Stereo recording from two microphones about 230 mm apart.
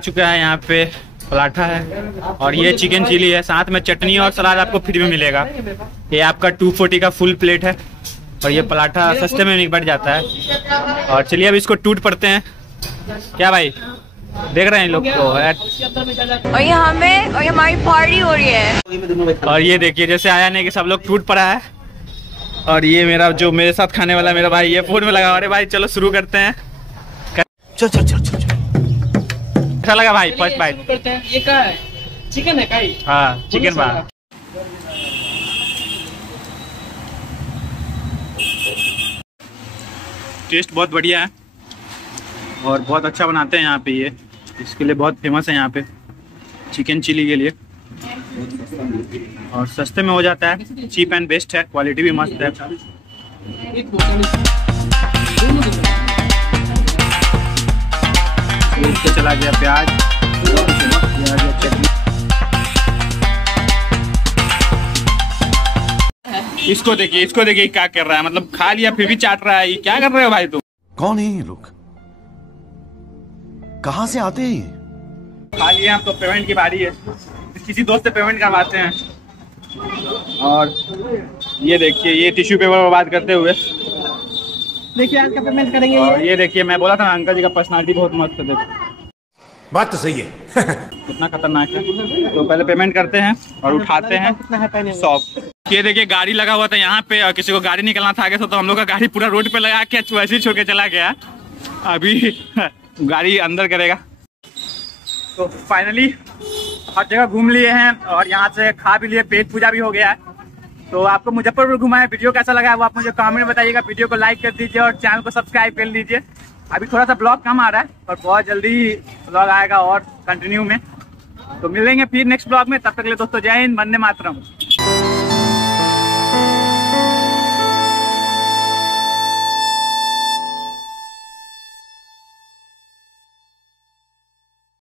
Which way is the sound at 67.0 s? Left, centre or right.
Centre.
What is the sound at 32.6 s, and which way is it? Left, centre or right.
A man's voice, centre.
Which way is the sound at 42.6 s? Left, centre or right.
Centre.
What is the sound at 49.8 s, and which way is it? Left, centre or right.
Speech, centre.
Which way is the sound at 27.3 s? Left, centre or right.
Centre.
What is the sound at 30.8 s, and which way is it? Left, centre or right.
Speech, left.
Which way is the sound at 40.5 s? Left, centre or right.
Centre.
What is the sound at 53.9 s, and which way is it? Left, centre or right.
Music, centre.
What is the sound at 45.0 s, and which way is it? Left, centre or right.
Speech, centre.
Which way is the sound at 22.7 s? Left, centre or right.
Centre.